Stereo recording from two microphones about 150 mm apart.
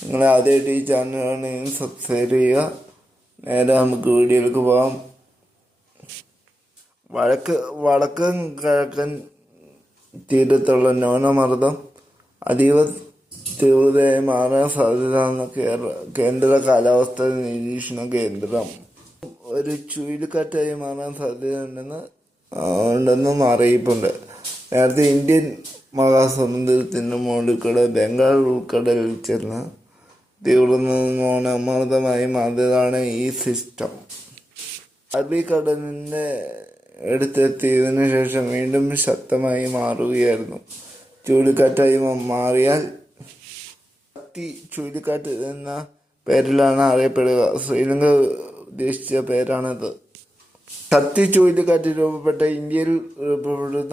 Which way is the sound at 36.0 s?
10° right (ahead or behind).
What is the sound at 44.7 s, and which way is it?
Speech, 10° right (ahead or behind).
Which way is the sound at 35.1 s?
10° right (ahead or behind).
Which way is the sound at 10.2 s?
10° right (ahead or behind).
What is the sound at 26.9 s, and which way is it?
Mantra, 5° left (ahead or behind).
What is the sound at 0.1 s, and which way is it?
Mantra, 10° right (ahead or behind).